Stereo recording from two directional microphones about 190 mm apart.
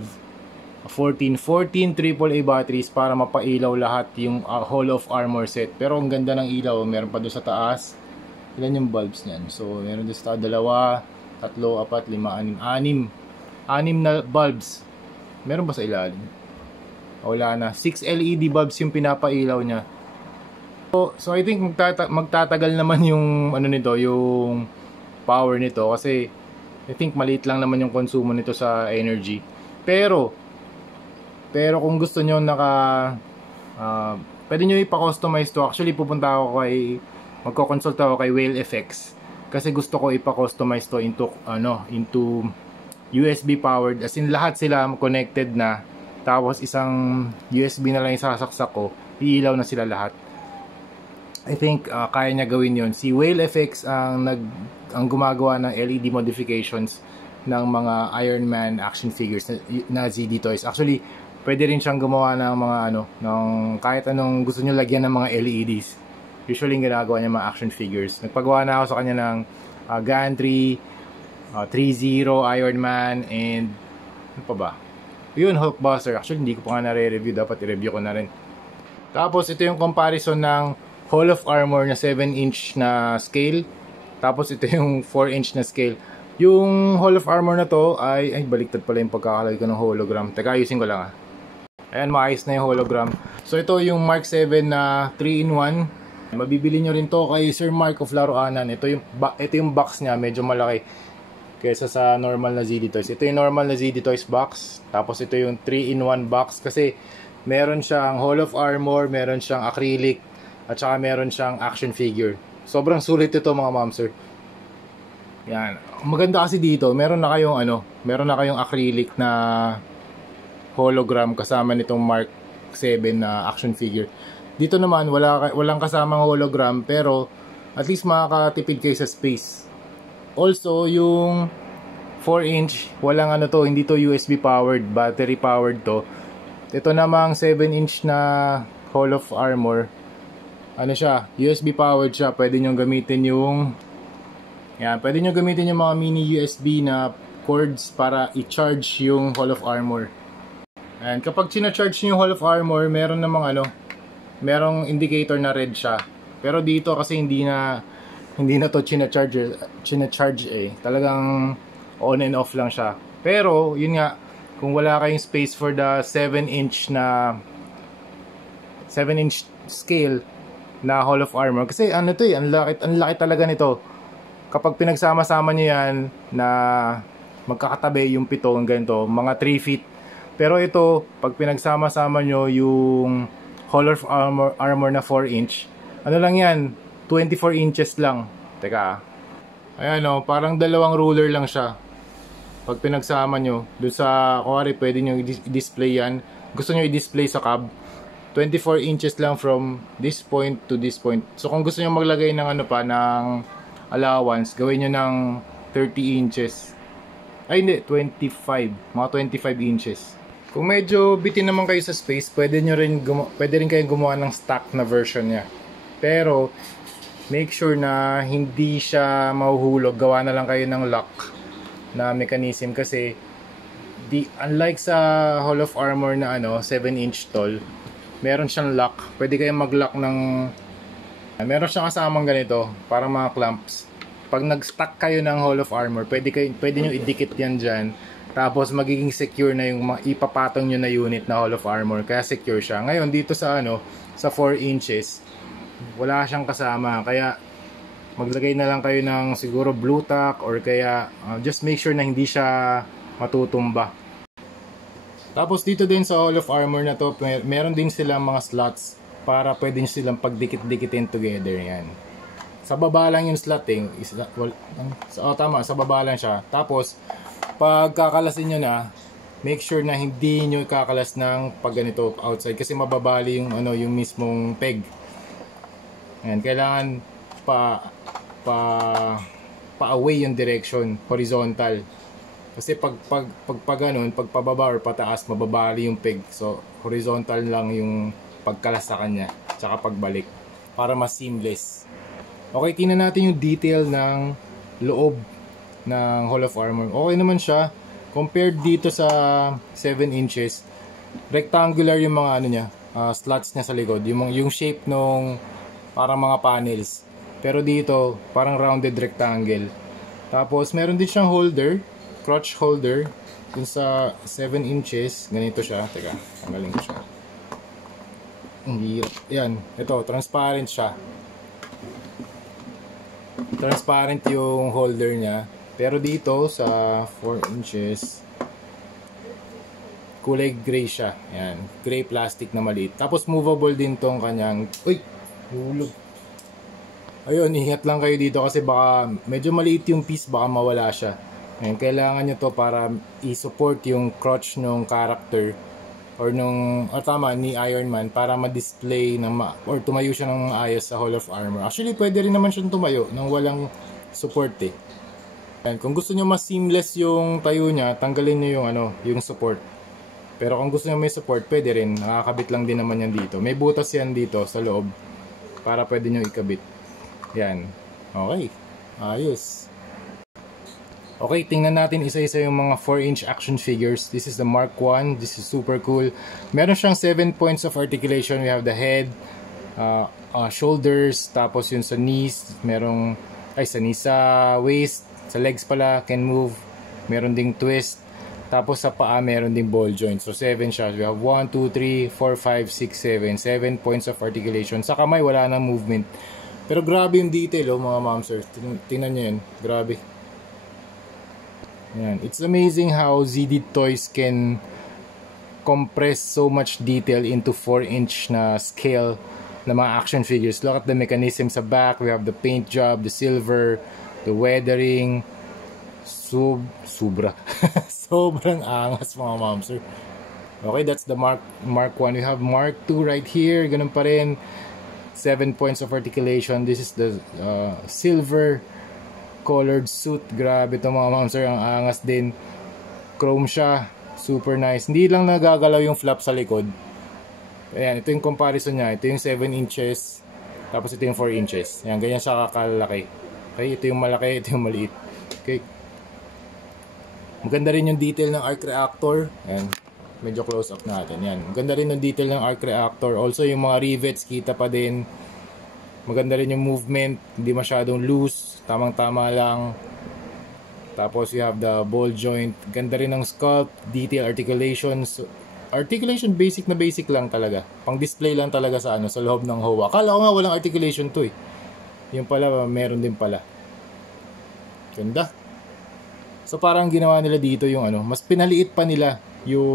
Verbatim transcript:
fourteen fourteen triple A batteries para mapailaw lahat yung uh, Hall of Armor set. Pero ang ganda ng ilaw, meron pa doon sa taas. Ilan yung bulbs niyan? So meron doon sa taas, dalawa, tatlo, apat, lima, anim, anim. Anim na bulbs. Meron ba sa ilalim? Wala na. six L E D bulbs yung pinapailaw niya. So, so I think magtata magtatagal naman yung ano nito, yung power nito kasi I think maliit lang naman yung konsumo nito sa energy. Pero Pero kung gusto nyo naka uh, pwede nyo ipa-customize to. Actually pupunta ako kay magko-consult ako kay Whale Effects kasi gusto ko ipa-customize to into ano into U S B powered, as in lahat sila connected na, tapos isang U S B na lang yung sasaksak ko, iilaw na sila lahat. I think uh, kaya niya gawin yon. Si Whale Effects ang nag ang gumagawa ng L E D modifications ng mga Iron Man action figures na, na Z D Toys. Actually pwede rin siyang gumawa ng mga ano, ng kahit anong gusto niyo lagyan ng mga L E Ds. Usually yung ginagawa niya mga action figures. Nagpagawa na ako sa kanya ng uh, Gantry, uh, three zero Iron Man, and ano pa ba? Yun, Hulkbuster. Actually hindi ko pa nga nare-review, dapat i-review ko na rin. Tapos ito yung comparison ng Hall of Armor na seven inch na scale. Tapos ito yung four inch na scale. Yung Hall of Armor na to ay, ay baliktad pala yung pagkakalagay ko ng hologram. Teka, ayusin ko lang ah. Ayan, maayos na yung hologram. So ito yung Mark seven na three in one. Mabibili nyo rin to kay Sir Mark of Laruanan. Ito yung, ito yung box niya, medyo malaki kaysa sa normal na Z D Toys. Ito yung normal na Z D Toys box. Tapos ito yung three in one box kasi meron siyang Hall of Armor, meron siyang acrylic, at saka meron siyang action figure. Sobrang sulit ito mga ma'am sir. Yan. Maganda kasi dito, meron na kayong ano, meron na kayong acrylic na hologram kasama nitong Mark seven na action figure. Dito naman wala walang kasamang hologram, pero at least makakatipid kayo sa space. Also yung four inch, walang ano to, hindi to U S B powered, battery powered to. Ito namang seven inch na Hall of Armor, ano siya, U S B powered siya. Pwede nyo gamitin yung yan, pwede nyo gamitin yung mga mini U S B na cords para i-charge yung Hall of Armor. And kapag sina-charge nyo yung Hall of Armor, meron namang ano, merong indicator na red siya. Pero dito kasi hindi na hindi na to sina-charge, sina-charge eh. Talagang on and off lang siya. Pero yun nga, kung wala kayong space for the seven inch na seven inch scale na Hall of Armor, kasi ano to eh, ang laki, ang laki talaga nito. Kapag pinagsama-sama nyo yan na magkakatabi yung pitong ganito, mga three feet. Pero ito, pag pinagsama-sama nyo yung Hall of Armor, Armor na four inch, ano lang yan, twenty-four inches lang. Teka, ayan o, parang dalawang ruler lang siya. Pag pinagsama nyo, dun sa, kuwari pwede nyo i-display yan. Gusto nyo i-display sa cab, twenty-four inches lang from this point to this point. So kung gusto nyo maglagay ng ano pa, ng allowance, gawin nyo ng thirty inches. Ay hindi, twenty-five, mga twenty-five inches. Kung medyo bitin naman kayo sa space, pwede nyo rin, pwede rin kayong gumawa ng stock na version niya. Pero make sure na hindi siya mahuhulog. Gawa na lang kayo ng lock na mechanism kasi di, unlike sa Hall of Armor na ano, seven inch tall, meron siyang lock. Pwede kayong mag-lock ng, meron siyang kasamang ganito, para mga clamps. Pag nag-stack kayo ng Hall of Armor, pwede, kayo, pwede nyo idikit yan dyan. Tapos magiging secure na yung ipapatong nyo na unit na Hall of Armor. Kaya secure siya. Ngayon dito sa ano, sa four inches, wala siyang kasama. Kaya maglagay na lang kayo ng siguro blue tack, or kaya uh, just make sure na hindi siya matutumba. Tapos dito din sa Hall of Armor na to, mer meron din silang mga slots para pwede nyo silang pagdikit-dikitin together. Yan. Sa baba lang yung slotting. Well, oh, tama, sa baba lang siya. Tapos, pag kakalasin nyo na, make sure na hindi nyo kakalas ng pag ganito outside kasi mababali yung, ano, yung mismong peg. Yan. Kailangan pa, pa, pa-away yung direction, horizontal. Kasi pag pag pag, pag ganun, pag pababa or pataas, mababali yung peg. So horizontal lang yung pagkalas sa kanya, tsaka pagbalik para mas seamless. Okay, tingnan natin yung detail ng loob ng Hall of Armor. Okay naman siya compared dito sa seven inches. Rectangular yung mga ano niya, uh, slots niya sa likod, yung yung shape nung parang mga panels. Pero dito, parang rounded rectangle. Tapos meron din siyang holder, crotch holder dun sa seven inches. Ganito siya. Teka, tanggalin ko siya. Hindi. Yan. Ito, transparent siya. Transparent yung holder niya. Pero dito sa four inches, kulay gray siya. Yan. Gray plastic na maliit. Tapos movable din tong kanyang... Uy! Hulog. Ayun, ingat lang kayo dito kasi baka medyo maliit yung piece, baka mawala siya. Ayan, kailangan nyo to para i-support yung crotch ng character or nung, or tama, ni Iron Man para ma-display ng ma or tumayo siya ng ayos sa Hall of Armor. Actually, pwede rin naman siyang tumayo nang walang support eh. Ayan, kung gusto nyo mas seamless yung tayo niya, tanggalin nyo yung, ano, yung support. Pero kung gusto nyo may support, pwede rin. Nakakabit lang din naman yan dito. May butas yan dito sa loob para pwede nyo ikabit. Yan. Okay. Ayos. Okay, tingnan natin isa-isa yung mga four inch action figures. This is the Mark one. This is super cool. Meron siyang seven points of articulation. We have the head, uh, uh, shoulders, tapos yun sa knees. Merong, ay sa knees, sa waist, sa legs pala, can move. Meron ding twist. Tapos sa paa, meron ding ball joint. So seven siya. We have one, two, three, four, five, six, seven. seven points of articulation. Sa kamay, wala nang movement. Pero grabe yung detail, oh, mga momsers. Tingnan nyo yun. Grabe. Yan. It's amazing how Z D Toys can compress so much detail into four inch na scale na mga action figures. Look at the mechanism sa back. We have the paint job, the silver, the weathering. Sub, sobra. Sobrang angas, mga momser. Okay, that's the Mark Mark one. We have Mark two right here. Ganun pa rin. Seven points of articulation. This is the uh, silver colored suit. Grabe ito, mga momser. Ang angas din. Chrome siya. Super nice. Hindi lang nagagalaw yung flap sa likod. Ayan, ito yung comparison niya. Ito yung seven inches. Tapos ito yung four inches. Ayan, ganyan siya kakalaki. Okay, ito yung malaki, ito yung maliit. Okay. Maganda rin yung detail ng arc reactor. Ayan, medyo close up natin. Ayan, maganda rin yung detail ng arc reactor. Also, yung mga rivets, kita pa din. Maganda rin yung movement. Hindi masyadong loose. Tamang-tama lang. Tapos, you have the ball joint. Ganda rin ng sculpt. Detail, articulations. Articulation, basic na basic lang talaga. Pang-display lang talaga sa ano, sa loob ng H O A. Akala ko nga walang articulation to eh. Yung pala, meron din pala. Ganda. So, parang ginawa nila dito yung ano, mas pinaliit pa nila yung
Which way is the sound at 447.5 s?
45° left (ahead or behind).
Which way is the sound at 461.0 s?
40° left (ahead or behind).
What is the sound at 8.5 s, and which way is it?
Speech, 20° left (ahead or behind).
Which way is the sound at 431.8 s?
45° left (ahead or behind).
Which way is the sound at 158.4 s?
15° left (ahead or behind).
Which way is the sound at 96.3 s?
15° left (ahead or behind).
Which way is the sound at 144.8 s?
10° left (ahead or behind).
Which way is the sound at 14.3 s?
10° right (ahead or behind).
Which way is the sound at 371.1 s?
35° left (ahead or behind).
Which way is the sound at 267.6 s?
30° left (ahead or behind).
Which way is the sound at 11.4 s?
20° left (ahead or behind).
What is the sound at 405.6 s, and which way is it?
Speech, 50° left (ahead or behind).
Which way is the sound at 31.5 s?
15° left (ahead or behind).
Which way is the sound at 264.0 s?
45° left (ahead or behind).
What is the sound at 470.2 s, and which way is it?
Speech, 45° left (ahead or behind).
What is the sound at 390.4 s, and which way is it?
Speech, 45° left (ahead or behind).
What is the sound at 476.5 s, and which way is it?
Speech, 30° left (ahead or behind).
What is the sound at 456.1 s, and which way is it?
Speech, 40° left (ahead or behind).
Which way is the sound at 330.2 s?
40° left (ahead or behind).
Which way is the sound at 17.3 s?
20° left (ahead or behind).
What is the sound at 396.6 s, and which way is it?
A man's voice, 30° left (ahead or behind).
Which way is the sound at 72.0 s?
10° left (ahead or behind).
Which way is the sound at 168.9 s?
10° left (ahead or behind).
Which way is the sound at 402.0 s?
45° left (ahead or behind).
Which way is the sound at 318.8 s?
40° left (ahead or behind).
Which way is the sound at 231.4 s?
10° left (ahead or behind).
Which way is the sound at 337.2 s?
30° left (ahead or behind).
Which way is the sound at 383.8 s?
50° left (ahead or behind).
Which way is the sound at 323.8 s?
45° left (ahead or behind).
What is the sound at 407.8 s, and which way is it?
Speech, 45° left (ahead or behind).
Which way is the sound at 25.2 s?
Centre (ahead or behind).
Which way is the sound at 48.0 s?
10° left (ahead or behind).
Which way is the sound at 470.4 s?
30° left (ahead or behind).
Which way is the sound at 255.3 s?
40° left (ahead or behind).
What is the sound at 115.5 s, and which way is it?
Speech, 10° left (ahead or behind).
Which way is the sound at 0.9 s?
Centre (ahead or behind).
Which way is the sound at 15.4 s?
Centre (ahead or behind).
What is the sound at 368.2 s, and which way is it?
Speech, 35° left (ahead or behind).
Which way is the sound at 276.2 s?
40° left (ahead or behind).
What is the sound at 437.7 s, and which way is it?
Speech, 40° left (ahead or behind).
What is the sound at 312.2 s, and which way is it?
Speech, 50° left (ahead or behind).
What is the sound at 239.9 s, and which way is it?
Speech, 5° left (ahead or behind).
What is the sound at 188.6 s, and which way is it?
Speech, 5° right (ahead or behind).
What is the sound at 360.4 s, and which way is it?
Speech, 40° left (ahead or behind).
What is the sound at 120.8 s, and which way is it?
Speech, 10° left (ahead or behind).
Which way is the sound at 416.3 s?
45° left (ahead or behind).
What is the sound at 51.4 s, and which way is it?
Speech, 15° left (ahead or behind).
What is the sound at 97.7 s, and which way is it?
Speech, 20° left (ahead or behind).